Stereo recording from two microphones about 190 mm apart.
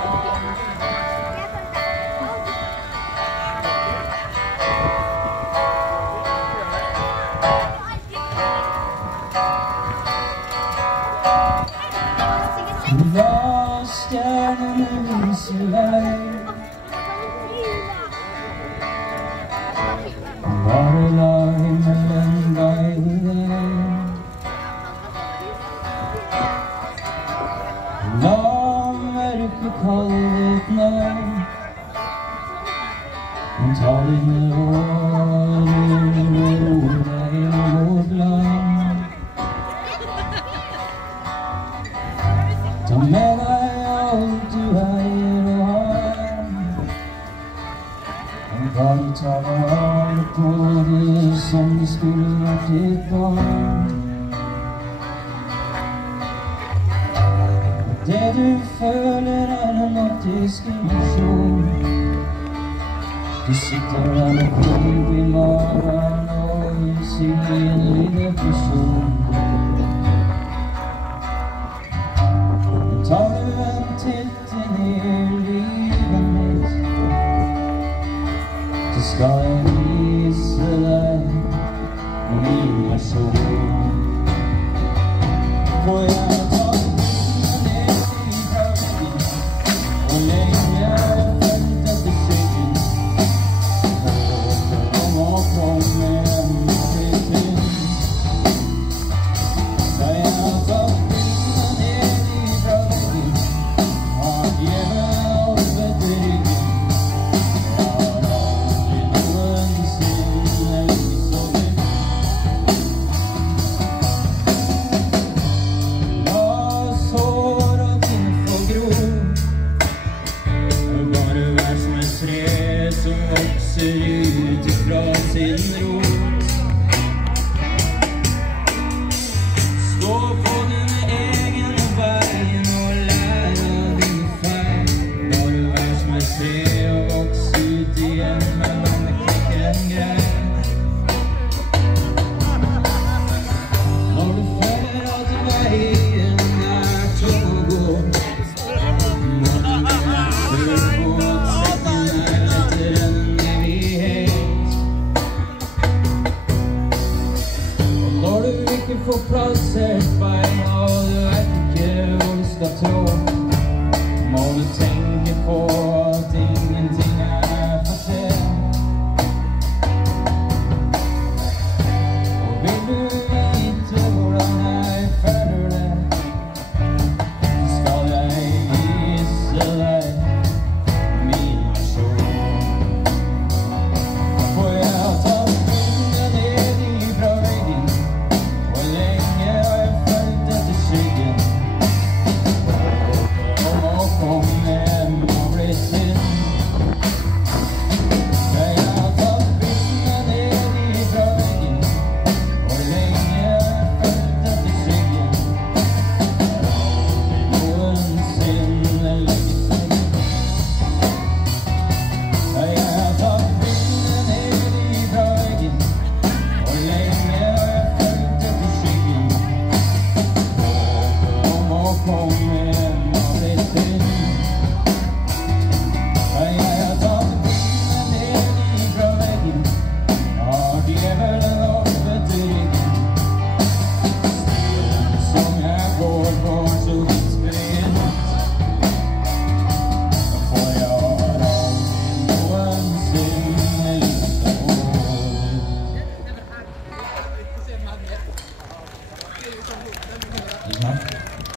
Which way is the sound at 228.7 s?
25° right (ahead or behind).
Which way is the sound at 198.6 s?
25° right (ahead or behind).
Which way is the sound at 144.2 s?
30° left (ahead or behind).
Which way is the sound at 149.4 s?
65° left (ahead or behind).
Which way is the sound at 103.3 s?
25° right (ahead or behind).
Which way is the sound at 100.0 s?
25° right (ahead or behind).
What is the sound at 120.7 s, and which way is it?
Music, 80° right.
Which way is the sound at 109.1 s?
25° right (ahead or behind).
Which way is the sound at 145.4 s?
50° left (ahead or behind).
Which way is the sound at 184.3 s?
25° right (ahead or behind).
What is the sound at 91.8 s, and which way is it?
Music, 25° right (ahead or behind).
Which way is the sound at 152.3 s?
70° left (ahead or behind).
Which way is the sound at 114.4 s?
25° right (ahead or behind).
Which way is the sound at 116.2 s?
25° right (ahead or behind).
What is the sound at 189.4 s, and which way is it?
Music, 20° right (ahead or behind).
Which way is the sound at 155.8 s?
5° right (ahead or behind).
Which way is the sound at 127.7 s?
45° right (ahead or behind).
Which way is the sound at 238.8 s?
25° right (ahead or behind).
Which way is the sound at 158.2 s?
25° right (ahead or behind).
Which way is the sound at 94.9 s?
20° right (ahead or behind).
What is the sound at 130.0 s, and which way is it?
Music, 35° right (ahead or behind).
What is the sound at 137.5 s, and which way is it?
Music, 80° right.